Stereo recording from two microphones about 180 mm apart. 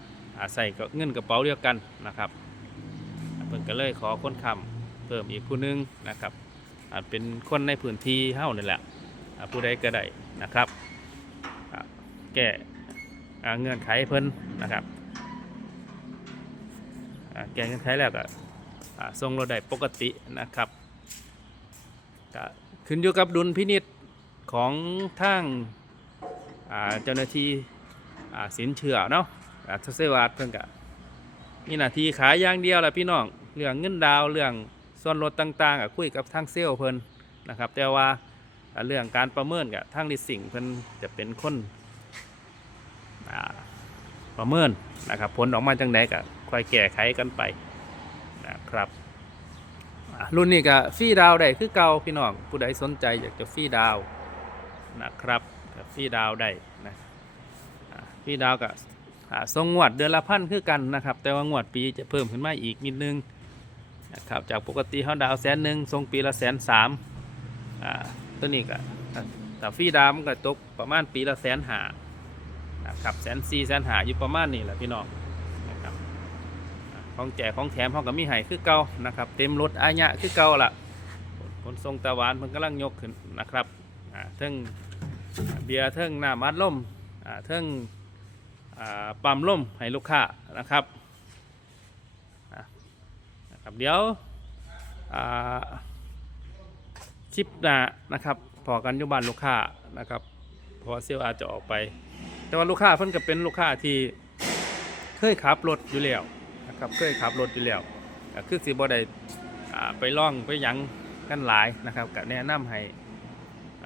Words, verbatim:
อาศัยก็เงินกระเป๋าเดียวกันนะครับเพิ่นก็เลยขอคนค้ำเพิ่มอีกผู้นึงนะครับอาจเป็นคนในพื้นที่เฮานี่แหละผู้ใดก็ได้นะครับแก้เงื่อนไขเพิ่นนะครับแก้เงื่อนไขแล้วก็ส่งรถได้ปกตินะครับก็ขึ้นอยู่กับดุลพินิจของทางเจ้าหน้าที่สินเชื่อเนาะทัศเวาเพิ่นก็มีหน้าที่ขายอย่างเดียวแหละพี่น้องเรื่องเงินดาวเรื่องส่วนลดต่างๆคุยกับทางเซลล์เพิ่นนะครับแต่ว่าเรื่องการประเมินกับทางลิสซิ่งเพิ่นจะเป็นคนประเมินนะครับผลออกมาจังไดก็ค่อยแก้ไขกันไปนะครับรุ่นนี้ก็ฟรีดาวได้คือเก่าพี่น้องผู้ใดสนใจอยากจะฟรีดาวนะครับฟรีดาวได้นะฟรีดาวกับส่งงวดเดือนละพันคือกันนะครับแต่ว่างวดปีจะเพิ่มขึ้นมาอีกนิดนึงนะครับจากปกติเขาดาวแสนหนึ่งส่งปีละแสนสามตัวนี้ก็แต่ฟรีดาวมันก็ตกประมาณปีละแสนห้านะครับแสนสี่แสนห้าอยู่ประมาณนี้แหละพี่น้องนะครับของแจกของแถมเขาก็มีให้คือเก่านะครับเต็มรถอายะคือเก่าละขนส่งตะวันมันกำลังยกขึ้นนะครับเทิงเบียร์เทิงน้ำอัดลมเทิงปั๊มลมให้ลูกค้านะครับนะครับเดี๋ยวคลิปหน้านะครับพอกันอยู่บ้านลูกค้านะครับพอเซลล์อาจจะออกไปแต่ว่าลูกค้าเพิ่นก็เป็นลูกค้าที่เคยขับรถอยู่แล้วนะครับเคยขับรถอยู่แล้วคือสิบ่ได้ไปล่องไปยังกันหลายนะครับก็แนะนำให้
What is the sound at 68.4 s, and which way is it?
Speech, 15° left (ahead or behind).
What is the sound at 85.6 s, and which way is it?
Speech, 10° left (ahead or behind).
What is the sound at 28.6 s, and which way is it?
Speech, 5° left (ahead or behind).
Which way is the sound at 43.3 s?
5° left (ahead or behind).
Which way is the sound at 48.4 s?
10° left (ahead or behind).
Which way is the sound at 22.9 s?
Centre (ahead or behind).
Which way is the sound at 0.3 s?
5° left (ahead or behind).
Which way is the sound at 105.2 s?
10° left (ahead or behind).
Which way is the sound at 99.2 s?
Centre (ahead or behind).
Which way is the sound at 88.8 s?
10° left (ahead or behind).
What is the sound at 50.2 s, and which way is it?
A man's voice, 15° left (ahead or behind).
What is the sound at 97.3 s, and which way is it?
Speech, 5° left (ahead or behind).